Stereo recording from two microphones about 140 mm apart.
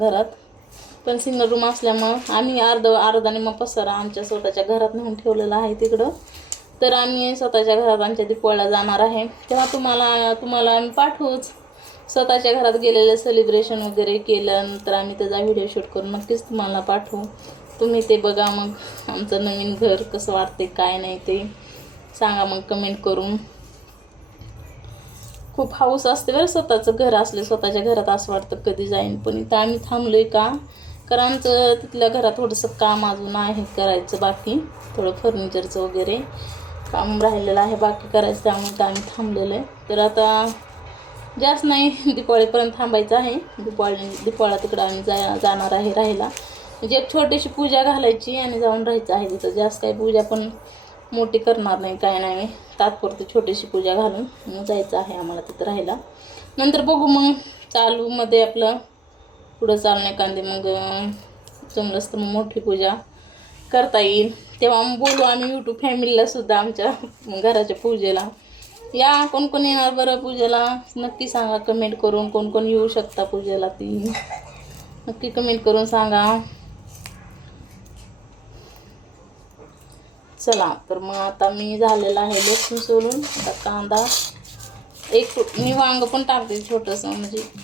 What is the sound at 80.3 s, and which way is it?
Speech, 30° left (ahead or behind).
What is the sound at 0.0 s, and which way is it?
Speech, 30° left (ahead or behind).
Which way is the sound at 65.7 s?
30° left (ahead or behind).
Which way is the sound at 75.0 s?
30° left (ahead or behind).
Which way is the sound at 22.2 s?
30° left (ahead or behind).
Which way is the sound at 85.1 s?
35° left (ahead or behind).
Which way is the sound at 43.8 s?
30° left (ahead or behind).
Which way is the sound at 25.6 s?
30° left (ahead or behind).